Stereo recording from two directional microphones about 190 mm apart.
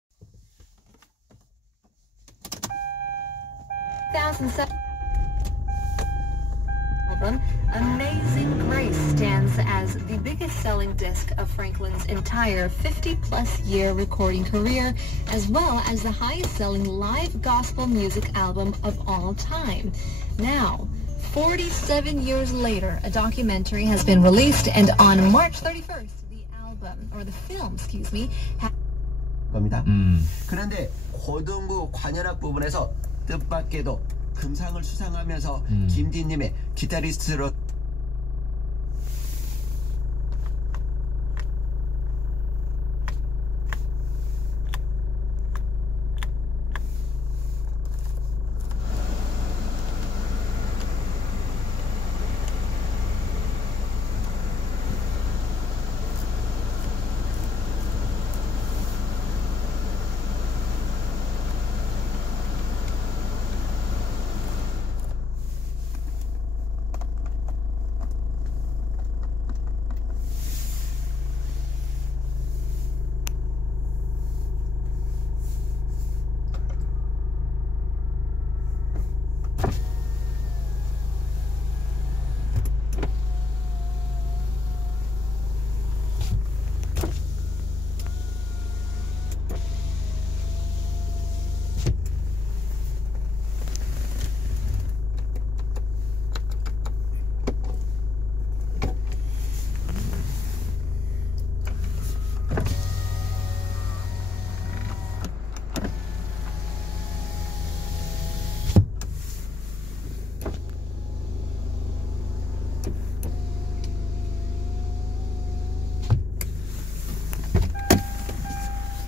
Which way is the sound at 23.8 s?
40° left (ahead or behind).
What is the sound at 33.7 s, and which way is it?
Speech, 45° left (ahead or behind).